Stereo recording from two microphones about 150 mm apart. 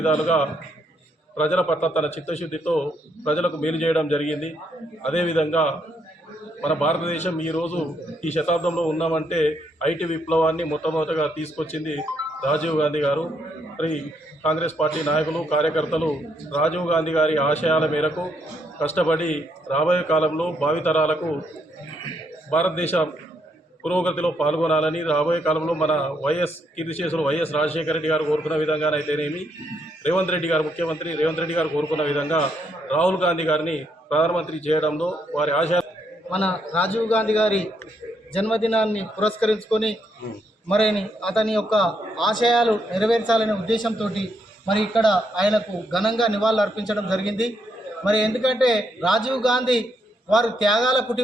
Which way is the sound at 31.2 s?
10° left (ahead or behind).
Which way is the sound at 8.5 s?
5° left (ahead or behind).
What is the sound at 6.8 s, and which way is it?
A man's voice, 50° left (ahead or behind).